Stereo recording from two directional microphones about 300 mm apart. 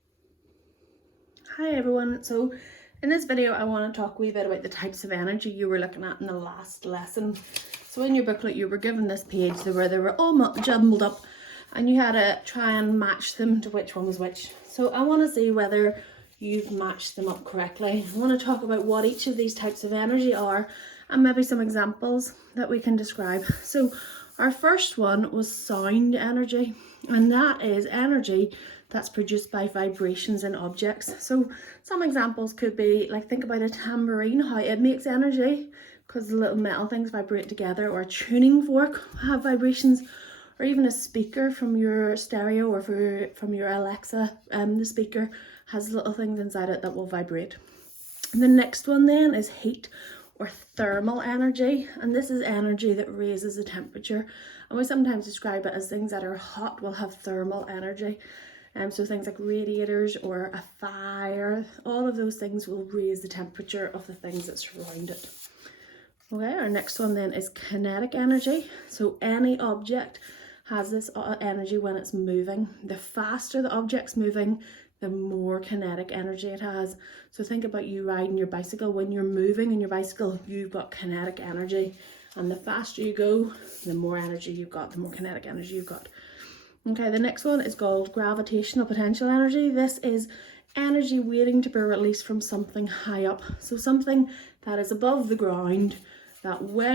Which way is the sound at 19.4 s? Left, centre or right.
Centre.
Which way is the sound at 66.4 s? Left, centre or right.
Centre.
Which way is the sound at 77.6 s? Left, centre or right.
Centre.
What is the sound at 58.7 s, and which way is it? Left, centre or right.
Speech, centre.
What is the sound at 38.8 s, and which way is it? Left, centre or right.
A woman's voice, centre.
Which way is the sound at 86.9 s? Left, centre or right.
Centre.